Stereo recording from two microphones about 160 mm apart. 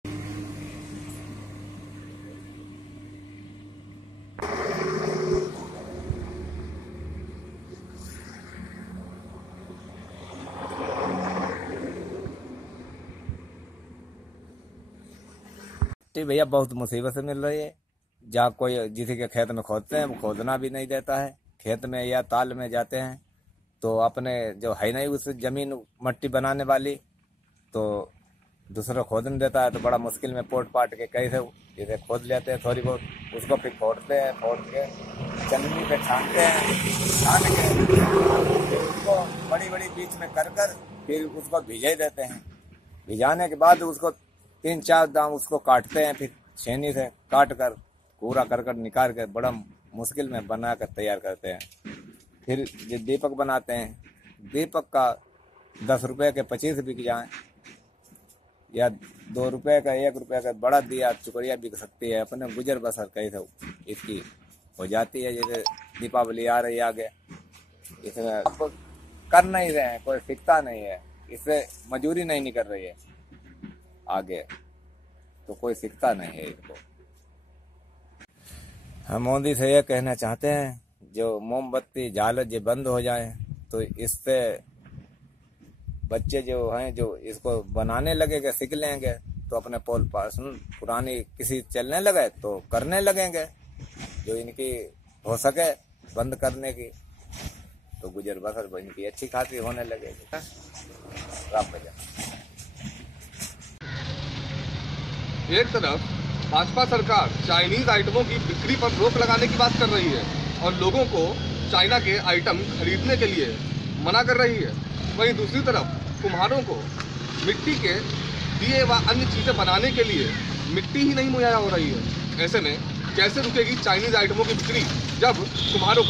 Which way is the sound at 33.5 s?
15° left (ahead or behind).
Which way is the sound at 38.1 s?
10° right (ahead or behind).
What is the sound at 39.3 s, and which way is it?
Speech, 30° right (ahead or behind).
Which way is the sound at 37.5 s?
15° left (ahead or behind).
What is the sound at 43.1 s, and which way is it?
Speech, 15° left (ahead or behind).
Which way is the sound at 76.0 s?
Centre (ahead or behind).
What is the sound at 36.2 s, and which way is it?
Speech, 45° left (ahead or behind).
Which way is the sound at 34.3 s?
50° left (ahead or behind).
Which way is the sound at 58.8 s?
15° left (ahead or behind).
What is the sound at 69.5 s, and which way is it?
A man's voice, 30° left (ahead or behind).